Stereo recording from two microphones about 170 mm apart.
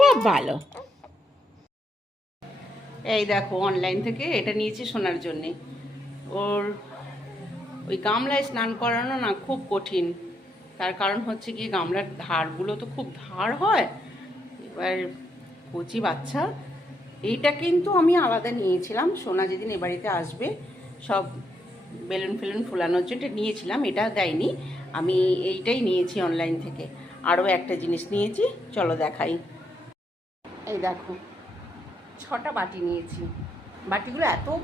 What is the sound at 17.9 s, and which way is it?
A woman's voice, 15° left (ahead or behind).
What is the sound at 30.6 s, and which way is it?
A woman's voice, 15° right (ahead or behind).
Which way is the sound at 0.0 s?
Centre (ahead or behind).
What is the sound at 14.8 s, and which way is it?
A woman's voice, centre (ahead or behind).